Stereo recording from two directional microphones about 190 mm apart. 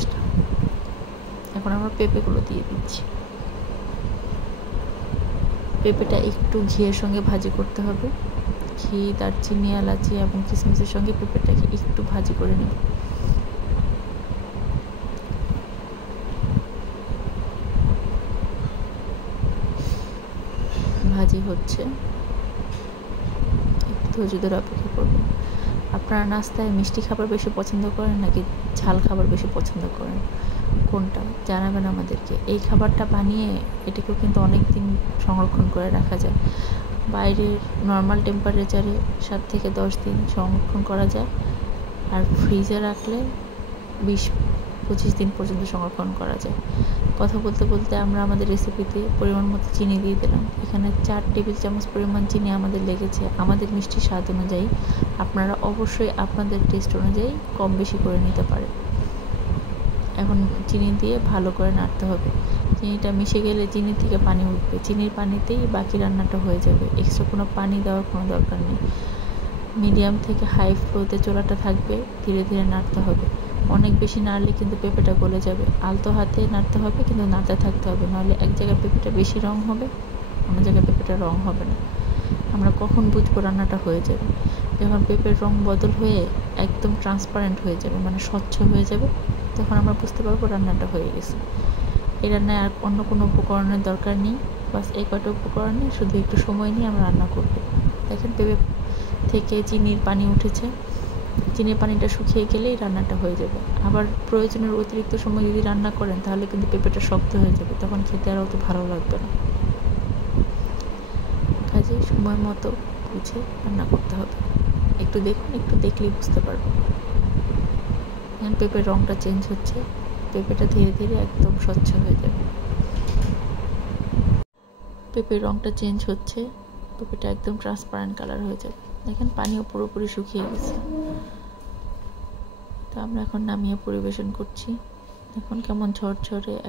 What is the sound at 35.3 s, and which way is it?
A woman's voice, 20° right (ahead or behind).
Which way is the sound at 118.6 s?
20° right (ahead or behind).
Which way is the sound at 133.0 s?
20° right (ahead or behind).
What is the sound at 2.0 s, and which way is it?
Speech, 20° right (ahead or behind).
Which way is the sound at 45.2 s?
20° right (ahead or behind).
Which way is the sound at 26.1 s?
20° right (ahead or behind).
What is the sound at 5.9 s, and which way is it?
Speech, 25° right (ahead or behind).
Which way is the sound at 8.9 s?
20° right (ahead or behind).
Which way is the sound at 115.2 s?
20° right (ahead or behind).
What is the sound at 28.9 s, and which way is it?
A woman's voice, 15° right (ahead or behind).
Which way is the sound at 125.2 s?
25° right (ahead or behind).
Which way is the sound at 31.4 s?
15° right (ahead or behind).